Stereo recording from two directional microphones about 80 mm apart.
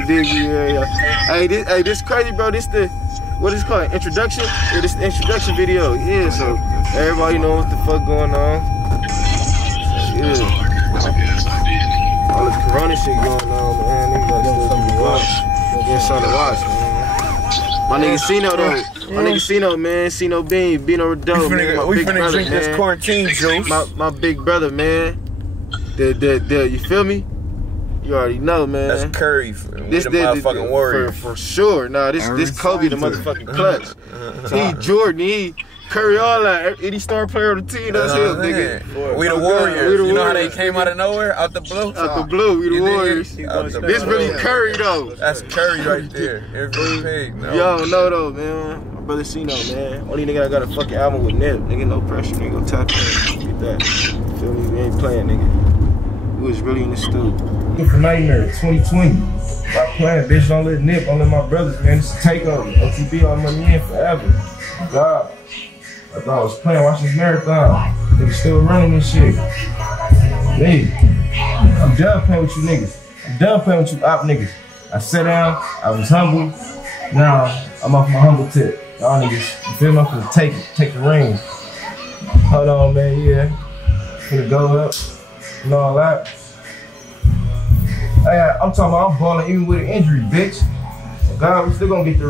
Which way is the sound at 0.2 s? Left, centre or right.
Centre.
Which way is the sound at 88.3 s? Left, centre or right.
Centre.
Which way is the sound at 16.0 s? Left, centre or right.
Centre.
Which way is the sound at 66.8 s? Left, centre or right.
Centre.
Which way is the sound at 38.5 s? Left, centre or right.
Right.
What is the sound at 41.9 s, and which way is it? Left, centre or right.
Speech, centre.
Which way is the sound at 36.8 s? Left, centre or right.
Centre.